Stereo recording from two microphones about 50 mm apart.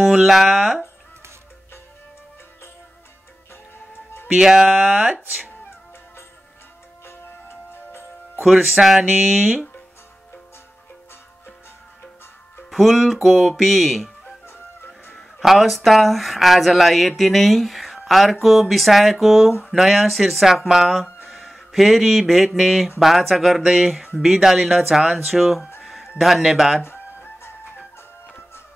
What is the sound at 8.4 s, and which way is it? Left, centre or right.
Speech, centre.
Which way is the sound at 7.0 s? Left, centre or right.
Left.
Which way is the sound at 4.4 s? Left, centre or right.
Centre.